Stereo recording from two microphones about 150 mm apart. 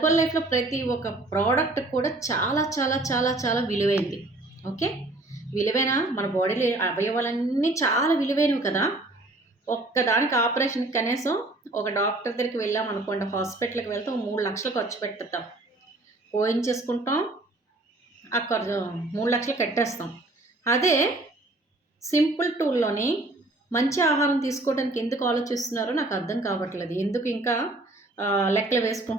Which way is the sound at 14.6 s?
20° left (ahead or behind).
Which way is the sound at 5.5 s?
20° left (ahead or behind).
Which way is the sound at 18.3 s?
20° left (ahead or behind).